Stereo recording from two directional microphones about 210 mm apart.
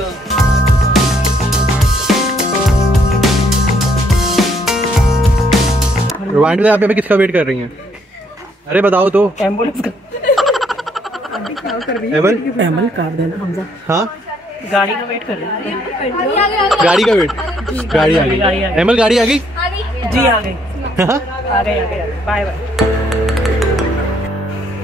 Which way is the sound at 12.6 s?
60° right (ahead or behind).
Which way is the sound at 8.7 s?
10° right (ahead or behind).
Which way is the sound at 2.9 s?
Centre (ahead or behind).